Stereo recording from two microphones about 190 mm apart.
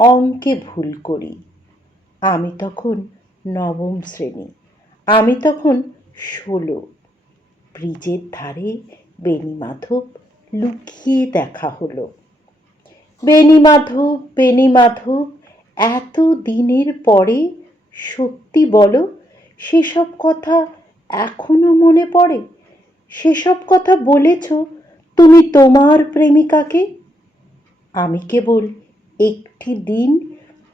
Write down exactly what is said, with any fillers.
অঙ্কে ভুল করি। আমি তখন নবম শ্রেণী, আমি তখন ষোলো। ব্রিজের ধারে বেণীমাধব লুকিয়ে দেখা হলো। বেণীমাধব, বেণীমাধব, এত দিনের পরে সত্যি বলো, সেসব কথা এখনো মনে পড়ে? সেসব কথা বলেছ তুমি তোমার প্রেমিকাকে? আমি কেবল একটি দিন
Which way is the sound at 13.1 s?
15° left (ahead or behind).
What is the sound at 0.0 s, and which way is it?
Speech, 20° left (ahead or behind).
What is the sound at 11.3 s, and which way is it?
Speech, 10° left (ahead or behind).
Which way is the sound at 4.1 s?
10° left (ahead or behind).